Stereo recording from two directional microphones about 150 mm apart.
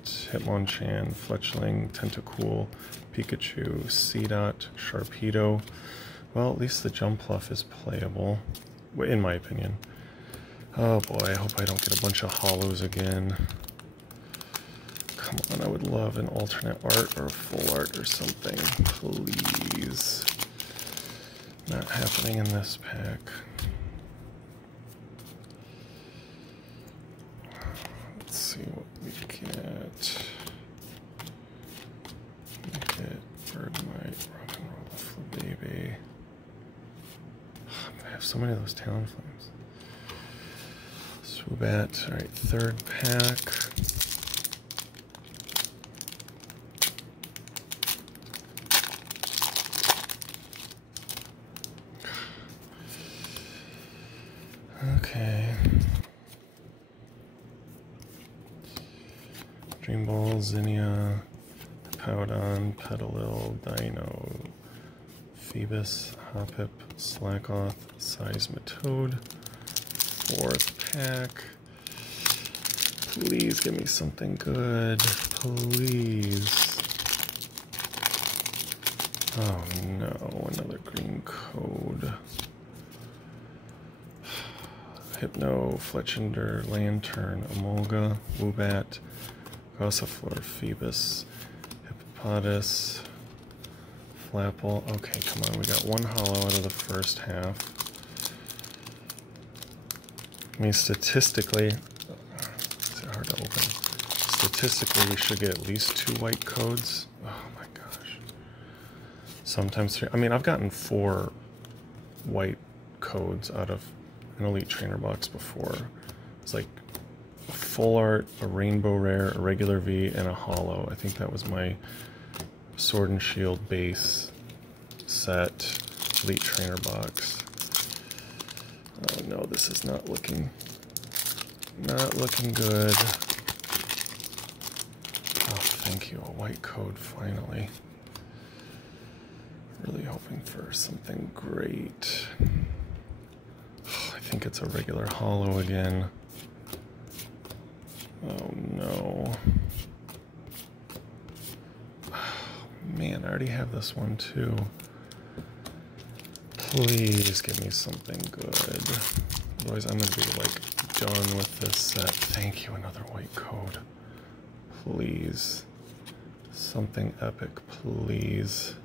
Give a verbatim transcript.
Hitmonchan, Fletchling, Tentacool, Pikachu, Seedot, Sharpedo. Well, at least the Jumpluff is playable, in my opinion. Oh boy, I hope I don't get a bunch of hollows again. Come on, I would love an alternate art or a full art or something, please. Not happening in this pack. Let's see what we get. We get Birdmite, Rock and Roll, Baby. I have so many of those Talonflames. Swoobat. Alright, third pack. Okay. Dream Ball, Zinnia, Powdon, Petalil, Dino, Phoebus, Hoppip, Slackoth, Seismitoad. Fourth pack. Please give me something good. Please. Oh no, another green code. Hypno, Fletchinder, Lantern, Emolga, Woobat, Gossifleur, Phoebus, Hippopotas, Flapple. Okay, come on, we got one hollow out of the first half. I mean, statistically, it's hard to open. Statistically, we should get at least two white codes. Oh my gosh. Sometimes three. I mean, I've gotten four white codes out of an Elite Trainer box before. It's like a full art, a rainbow rare, a regular V, and a hollow. I think that was my Sword and Shield base set Elite Trainer box. Oh no, this is not looking, not looking good. Oh, thank you, a white code finally. Really hoping for something great. Oh, I think it's a regular hollow again. Oh no. Oh, man, I already have this one too. Please give me something good. Otherwise, I'm going to be like done with this set. Thank you, another white code. Please. Something epic, please.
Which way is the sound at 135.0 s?
10° left (ahead or behind).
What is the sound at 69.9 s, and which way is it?
Speech, 10° left (ahead or behind).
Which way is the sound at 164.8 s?
10° left (ahead or behind).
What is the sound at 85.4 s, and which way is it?
Speech, 5° left (ahead or behind).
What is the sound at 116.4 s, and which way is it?
Computer keyboard, 5° left (ahead or behind).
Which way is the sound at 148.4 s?
5° left (ahead or behind).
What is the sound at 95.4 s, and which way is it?
Speech, 15° left (ahead or behind).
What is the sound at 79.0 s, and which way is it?
Crumpling, 5° left (ahead or behind).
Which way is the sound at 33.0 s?
10° left (ahead or behind).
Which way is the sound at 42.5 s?
10° left (ahead or behind).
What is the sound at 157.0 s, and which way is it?
Speech, 10° left (ahead or behind).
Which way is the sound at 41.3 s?
5° left (ahead or behind).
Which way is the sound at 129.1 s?
10° left (ahead or behind).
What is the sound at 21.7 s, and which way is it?
Speech, centre (ahead or behind).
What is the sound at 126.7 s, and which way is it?
Speech, 10° left (ahead or behind).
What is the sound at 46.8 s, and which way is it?
Scissors, 10° left (ahead or behind).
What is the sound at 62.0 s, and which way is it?
Speech, 5° left (ahead or behind).